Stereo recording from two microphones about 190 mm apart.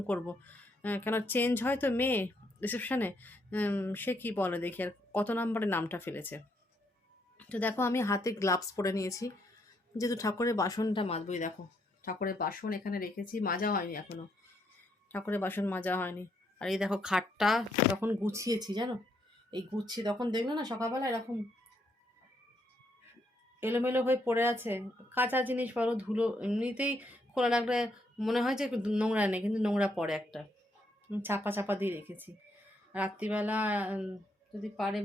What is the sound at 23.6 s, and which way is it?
Speech, 10° right (ahead or behind).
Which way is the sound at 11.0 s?
35° left (ahead or behind).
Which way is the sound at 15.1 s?
10° left (ahead or behind).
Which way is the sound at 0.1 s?
10° left (ahead or behind).